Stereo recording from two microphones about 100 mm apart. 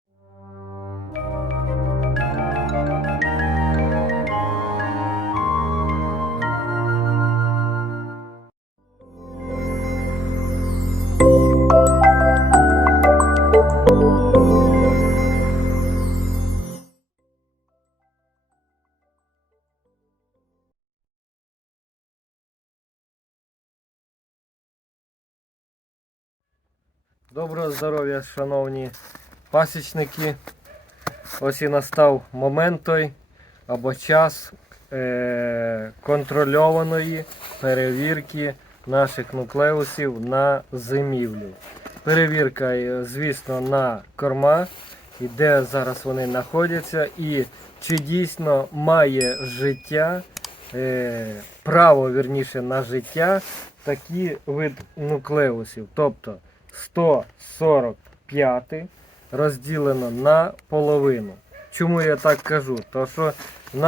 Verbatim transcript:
Доброго здоров'я, шановні пасічники. Ось і настав момент той, або час е- контрольованої перевірки наших нуклеусів на зимівлю. Перевірка, звісно, на корма, і де зараз вони знаходяться, і чи дійсно має життя, е- право, вірніше, на життя такий вид нуклеусів. Тобто сто сорок п'ять розділено на половину. Чому я так кажу? Тому що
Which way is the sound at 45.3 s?
35° left (ahead or behind).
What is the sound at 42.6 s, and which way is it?
Speech, 30° left (ahead or behind).